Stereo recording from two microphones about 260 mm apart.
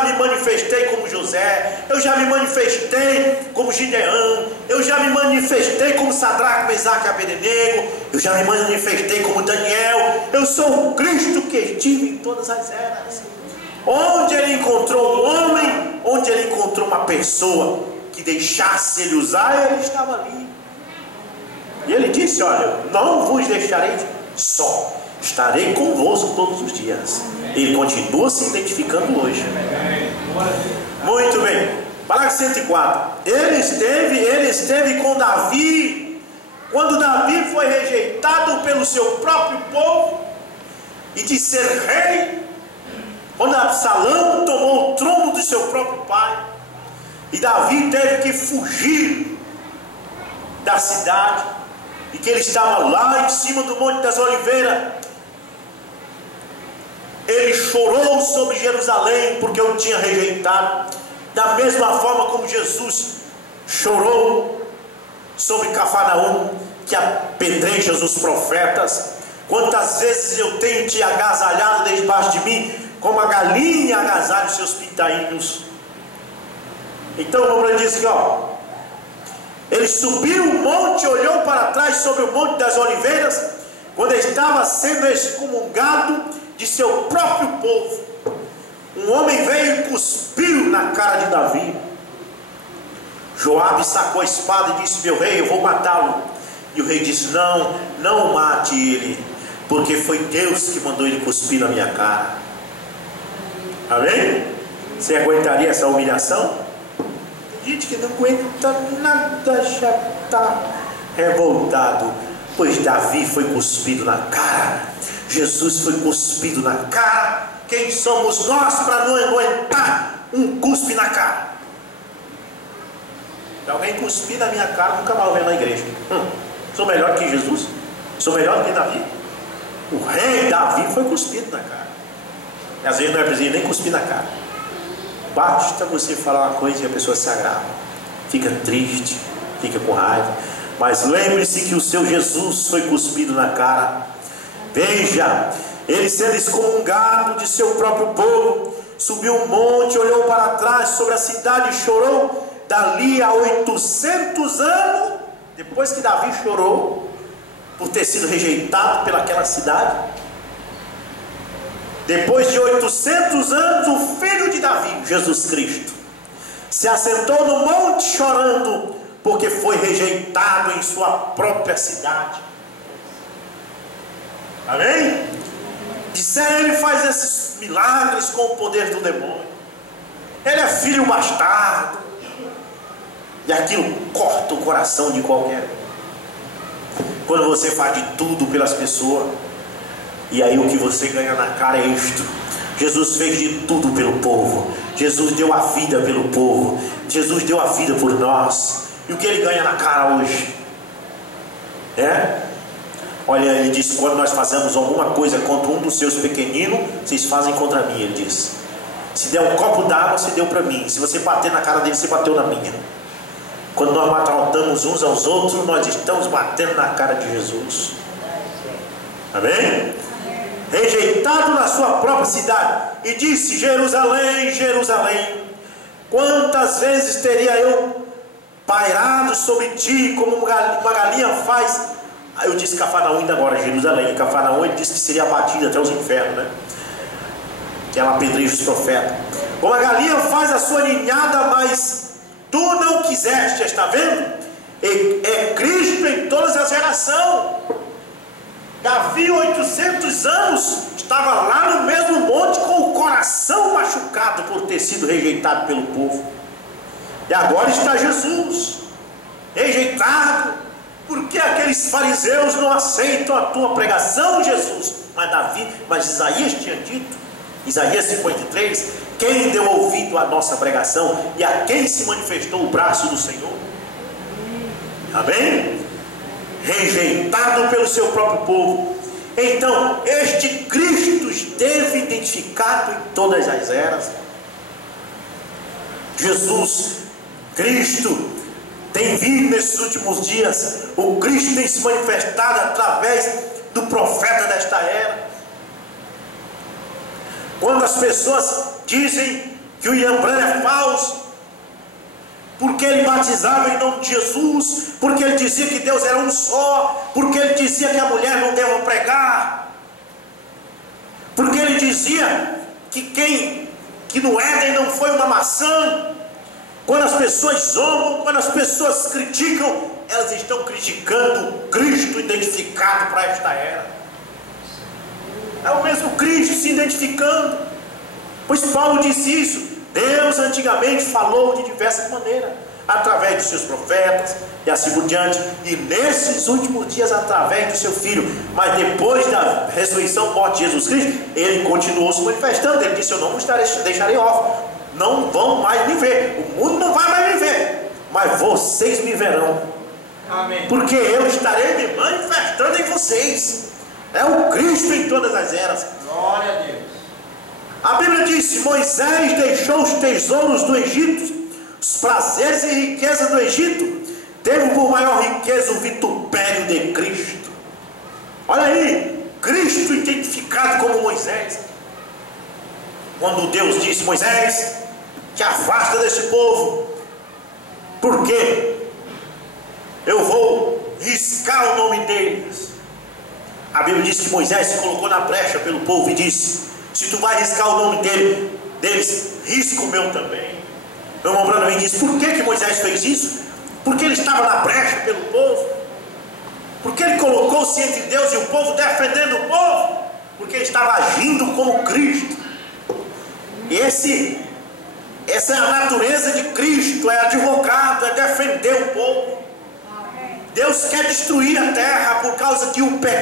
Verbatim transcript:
me manifestei como José, eu já me manifestei como Gideão, eu já me manifestei como Sadraque, Mesaque e Abednego, eu já me manifestei como Daniel. Eu sou o Cristo que estive em todas as eras. Onde ele encontrou um homem, onde ele encontrou uma pessoa que deixasse ele usar, ele estava ali. E ele disse: olha, não vos deixarei só, estarei convosco todos os dias. Ele continua se identificando hoje. Muito bem. Parágrafo cento e quatro. Ele esteve, ele esteve com Davi, quando Davi foi rejeitado pelo seu próprio povo e de ser rei, quando Absalão tomou o trono do seu próprio pai, e Davi teve que fugir da cidade, e que ele estava lá em cima do Monte das Oliveiras. Ele chorou sobre Jerusalém porque eu tinha rejeitado, da mesma forma como Jesus chorou sobre Cafarnaum, que apedrejas os profetas. Quantas vezes eu tenho te agasalhado debaixo de mim, como a galinha agasalha os seus pintainhos. Então o homem diz que, ó, ele subiu o monte, olhou para trás sobre o Monte das Oliveiras, quando estava sendo excomungado de seu próprio povo. Um homem veio e cuspiu na cara de Davi. Joabe sacou a espada e disse: meu rei, eu vou matá-lo. E o rei disse: não, não mate ele, porque foi Deus que mandou ele cuspir na minha cara. Amém? Você aguentaria essa humilhação? Gente que não aguenta nada já está revoltado, pois Davi foi cuspido na cara, Jesus foi cuspido na cara. Quem somos nós para não aguentar um cuspe na cara? Se alguém cuspir na minha cara, nunca mais vem na igreja. hum, Sou melhor que Jesus? Sou melhor do que Davi? O rei Davi foi cuspido na cara. E às vezes não é preciso nem cuspir na cara, basta você falar uma coisa e a pessoa se agrava, fica triste, fica com raiva. Mas lembre-se que o seu Jesus foi cuspido na cara. Veja, ele sendo excomungado de seu próprio povo, subiu um monte, olhou para trás sobre a cidade e chorou. Dali a oitocentos anos, depois que Davi chorou por ter sido rejeitado pelaquela cidade, depois de oitocentos anos, o filho de Davi, Jesus Cristo, se assentou no monte chorando, porque foi rejeitado em sua própria cidade. Amém? Disseram: ele faz esses milagres com o poder do demônio, ele é filho bastardo. E aquilo corta o coração de qualquer um. Quando você faz de tudo pelas pessoas, e aí o que você ganha na cara é isto. Jesus fez de tudo pelo povo, Jesus deu a vida pelo povo, Jesus deu a vida por nós. E o que ele ganha na cara hoje? É? Olha, ele diz: quando nós fazemos alguma coisa contra um dos seus pequeninos, vocês fazem contra mim. Ele diz: se der um copo d'água, você deu para mim. Se você bater na cara dele, você bateu na minha. Quando nós maltratamos uns aos outros, nós estamos batendo na cara de Jesus. Amém? Rejeitado na sua própria cidade, e disse: Jerusalém, Jerusalém, Quantas vezes teria eu pairado sobre ti como uma galinha faz? Aí eu disse Cafarnaum ainda agora, Jerusalém. Cafarnaum ele disse que seria abatida até os infernos, né? Que ela apedreja os profetas. Como a galinha faz a sua ninhada, mas tu não quiseste, está vendo? É Cristo em todas as gerações. Davi, oitocentos anos, estava lá no mesmo monte com o coração machucado por ter sido rejeitado pelo povo. E agora está Jesus, rejeitado, porque aqueles fariseus não aceitam a tua pregação, Jesus. Mas Davi, mas Isaías tinha dito, Isaías cinquenta e três, quem deu ouvido à nossa pregação e a quem se manifestou o braço do Senhor? Amém? Rejeitado pelo seu próprio povo. Então, este Cristo esteve identificado em todas as eras. Jesus, Cristo, tem vindo nesses últimos dias. O Cristo tem se manifestado através do profeta desta era. Quando as pessoas dizem que o William Branham é falso, porque ele batizava em nome de Jesus, porque ele dizia que Deus era um só, porque ele dizia que a mulher não deve pregar, porque ele dizia que quem que no Éden não foi uma maçã. Quando as pessoas zombam, quando as pessoas criticam, elas estão criticando o Cristo identificado para esta era. É o mesmo Cristo se identificando. Pois Paulo disse isso. Deus antigamente falou de diversas maneiras, através dos seus profetas e assim por diante, e nesses últimos dias através do seu Filho. Mas depois da ressurreição, morte de Jesus Cristo, ele continuou se manifestando. Ele disse: eu não vos deixarei órfão, não vão mais me ver, o mundo não vai mais me ver, mas vocês me verão. Amém. Porque eu estarei me manifestando em vocês. É o Cristo em todas as eras. Glória a Deus. A Bíblia diz: Moisés deixou os tesouros do Egito, os prazeres e riquezas do Egito, teve por maior riqueza o vitupério de Cristo. Olha aí, Cristo identificado como Moisés. Quando Deus disse: Moisés, te afasta desse povo, porque eu vou riscar o nome deles. A Bíblia diz que Moisés se colocou na brecha pelo povo e disse: se tu vai riscar o nome dele, deles, risca o meu também. Meu irmão Branham me disse: por que que Moisés fez isso? Porque ele estava na brecha pelo povo, porque ele colocou-se entre Deus e o povo, defendendo o povo, porque ele estava agindo como Cristo. E esse, essa é a natureza de Cristo, é advogado, é defender o povo. Deus quer destruir a terra por causa que o pecado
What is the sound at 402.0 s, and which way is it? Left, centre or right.
Speech, centre.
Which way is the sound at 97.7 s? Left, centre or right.
Centre.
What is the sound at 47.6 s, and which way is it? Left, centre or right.
A man's voice, centre.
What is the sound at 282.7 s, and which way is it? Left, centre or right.
A man's voice, centre.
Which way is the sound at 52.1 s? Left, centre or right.
Centre.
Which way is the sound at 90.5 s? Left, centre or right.
Centre.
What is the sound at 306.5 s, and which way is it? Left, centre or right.
Speech, centre.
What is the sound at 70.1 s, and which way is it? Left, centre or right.
A man's voice, centre.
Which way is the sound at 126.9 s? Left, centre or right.
Centre.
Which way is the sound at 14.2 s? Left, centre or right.
Centre.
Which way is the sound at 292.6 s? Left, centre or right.
Centre.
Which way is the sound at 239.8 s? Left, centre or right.
Centre.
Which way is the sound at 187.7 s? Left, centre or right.
Centre.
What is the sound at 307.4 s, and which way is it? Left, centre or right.
Music, centre.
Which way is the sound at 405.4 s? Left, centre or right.
Centre.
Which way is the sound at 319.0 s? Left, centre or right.
Centre.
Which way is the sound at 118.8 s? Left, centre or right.
Centre.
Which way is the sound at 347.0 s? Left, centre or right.
Centre.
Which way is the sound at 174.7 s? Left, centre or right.
Centre.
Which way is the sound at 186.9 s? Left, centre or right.
Centre.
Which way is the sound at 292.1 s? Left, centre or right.
Centre.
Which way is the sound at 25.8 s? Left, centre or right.
Right.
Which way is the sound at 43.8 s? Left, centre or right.
Centre.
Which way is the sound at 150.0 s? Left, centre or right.
Centre.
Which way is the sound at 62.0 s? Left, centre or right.
Centre.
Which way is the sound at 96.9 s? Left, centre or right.
Centre.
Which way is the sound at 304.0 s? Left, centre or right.
Centre.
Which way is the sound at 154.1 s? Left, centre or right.
Centre.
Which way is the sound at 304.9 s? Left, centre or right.
Centre.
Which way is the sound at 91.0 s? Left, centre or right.
Centre.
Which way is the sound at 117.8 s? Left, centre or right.
Centre.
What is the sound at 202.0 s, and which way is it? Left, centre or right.
A man's voice, centre.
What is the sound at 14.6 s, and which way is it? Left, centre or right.
A man's voice, centre.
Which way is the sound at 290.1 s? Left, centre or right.
Right.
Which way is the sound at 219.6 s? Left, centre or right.
Centre.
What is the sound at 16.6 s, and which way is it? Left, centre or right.
A man's voice, centre.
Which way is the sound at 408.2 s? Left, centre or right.
Centre.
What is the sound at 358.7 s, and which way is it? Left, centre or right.
A man's voice, centre.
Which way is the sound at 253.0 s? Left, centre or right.
Centre.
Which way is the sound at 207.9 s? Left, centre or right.
Centre.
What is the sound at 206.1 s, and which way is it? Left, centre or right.
A man's voice, centre.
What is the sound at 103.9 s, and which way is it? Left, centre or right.
A man's voice, centre.